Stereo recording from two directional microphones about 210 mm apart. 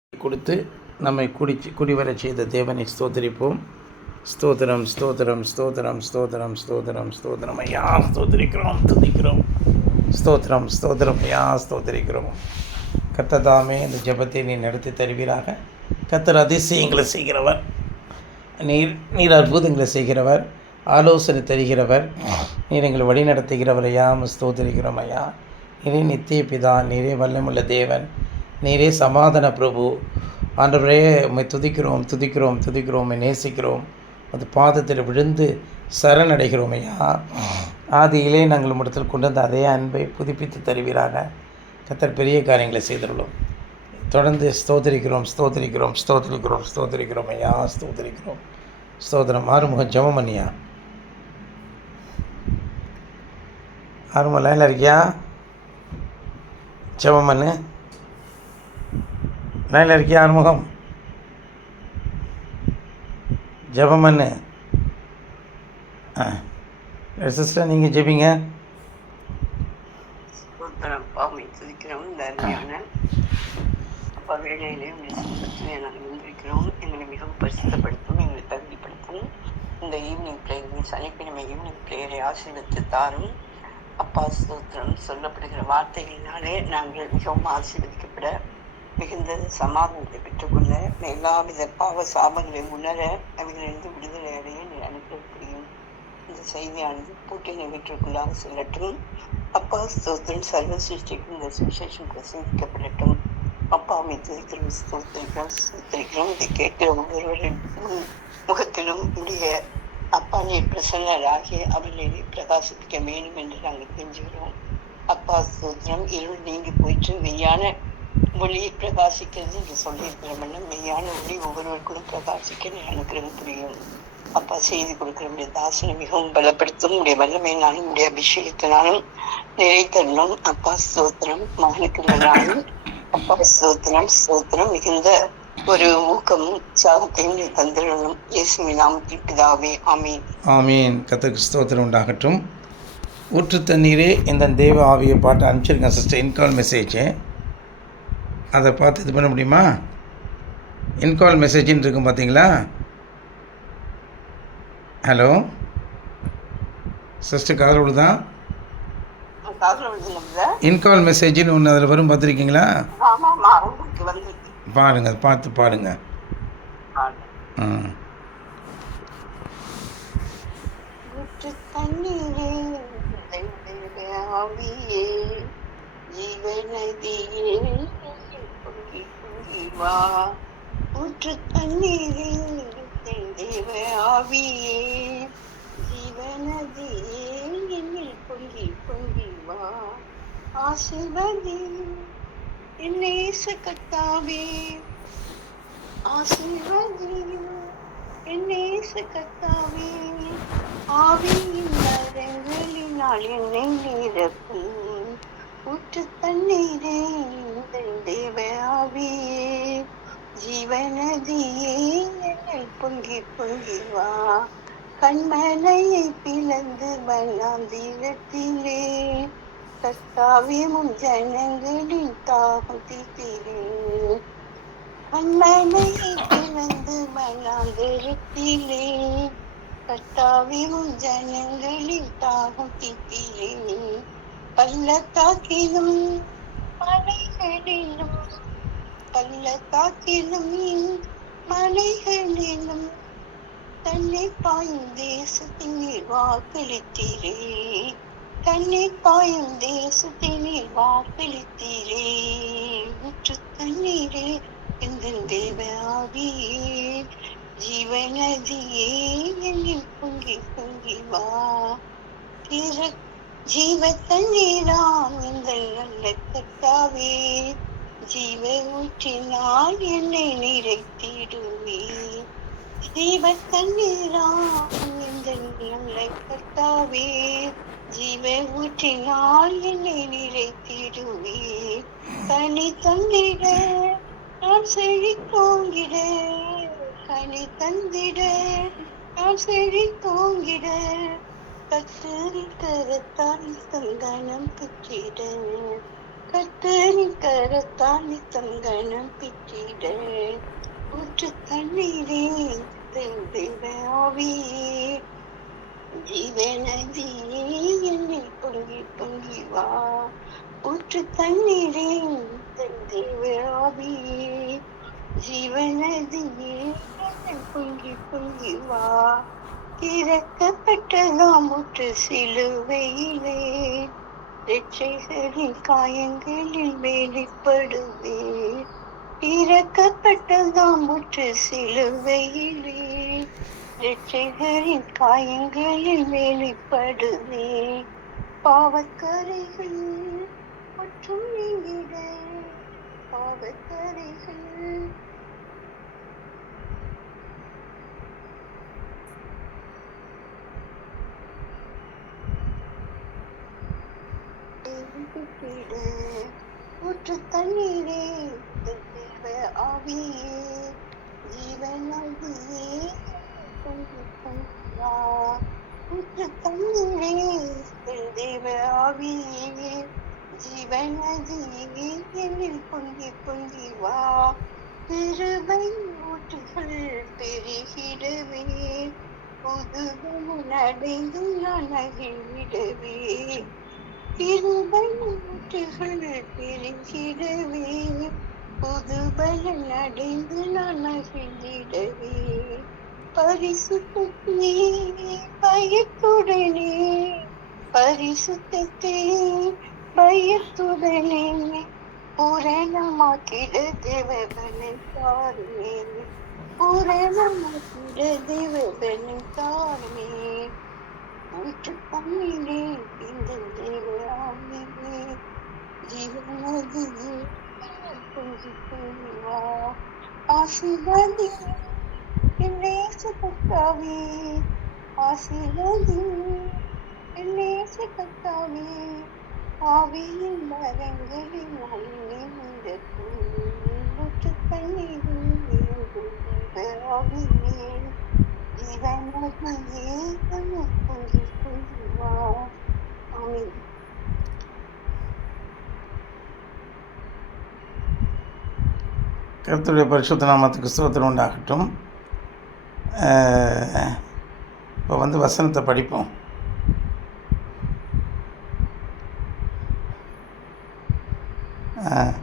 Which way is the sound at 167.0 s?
5° left (ahead or behind).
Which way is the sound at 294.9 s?
55° right (ahead or behind).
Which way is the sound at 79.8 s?
10° right (ahead or behind).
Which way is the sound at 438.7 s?
35° right (ahead or behind).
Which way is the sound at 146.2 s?
50° right (ahead or behind).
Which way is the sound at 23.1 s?
25° right (ahead or behind).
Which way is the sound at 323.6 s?
60° right (ahead or behind).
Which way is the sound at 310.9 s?
55° right (ahead or behind).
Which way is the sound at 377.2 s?
40° right (ahead or behind).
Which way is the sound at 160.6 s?
60° right (ahead or behind).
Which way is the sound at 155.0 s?
50° right (ahead or behind).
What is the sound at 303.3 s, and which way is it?
Speech, 55° right (ahead or behind).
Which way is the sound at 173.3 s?
15° right (ahead or behind).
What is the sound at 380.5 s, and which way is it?
Child singing, 40° right (ahead or behind).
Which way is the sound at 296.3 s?
55° right (ahead or behind).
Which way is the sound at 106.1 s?
45° right (ahead or behind).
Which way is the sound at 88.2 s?
5° right (ahead or behind).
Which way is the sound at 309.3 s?
55° right (ahead or behind).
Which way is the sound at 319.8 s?
55° right (ahead or behind).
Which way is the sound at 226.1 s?
25° right (ahead or behind).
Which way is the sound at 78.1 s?
10° right (ahead or behind).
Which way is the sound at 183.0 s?
35° right (ahead or behind).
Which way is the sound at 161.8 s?
50° right (ahead or behind).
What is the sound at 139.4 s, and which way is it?
Speech, 45° right (ahead or behind).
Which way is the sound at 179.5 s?
20° right (ahead or behind).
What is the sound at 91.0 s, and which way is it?
A man's voice, 20° left (ahead or behind).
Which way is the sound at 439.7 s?
35° right (ahead or behind).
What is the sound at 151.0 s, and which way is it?
A man's voice, 50° right (ahead or behind).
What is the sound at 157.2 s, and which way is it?
A man's voice, 50° right (ahead or behind).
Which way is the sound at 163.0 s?
15° right (ahead or behind).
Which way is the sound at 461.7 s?
15° right (ahead or behind).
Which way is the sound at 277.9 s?
55° right (ahead or behind).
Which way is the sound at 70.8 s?
5° left (ahead or behind).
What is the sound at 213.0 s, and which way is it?
Child singing, 50° right (ahead or behind).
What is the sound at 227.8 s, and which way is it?
Child singing, 50° right (ahead or behind).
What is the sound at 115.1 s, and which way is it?
Speech, 25° right (ahead or behind).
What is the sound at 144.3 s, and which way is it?
Speech, 15° right (ahead or behind).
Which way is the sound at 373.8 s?
40° right (ahead or behind).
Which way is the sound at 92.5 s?
30° left (ahead or behind).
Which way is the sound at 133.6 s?
45° right (ahead or behind).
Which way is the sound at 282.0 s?
45° right (ahead or behind).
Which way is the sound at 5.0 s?
15° right (ahead or behind).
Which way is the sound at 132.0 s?
55° right (ahead or behind).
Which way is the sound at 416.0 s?
40° right (ahead or behind).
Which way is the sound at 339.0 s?
40° right (ahead or behind).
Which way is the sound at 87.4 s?
20° right (ahead or behind).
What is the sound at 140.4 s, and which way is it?
A man's voice, 55° right (ahead or behind).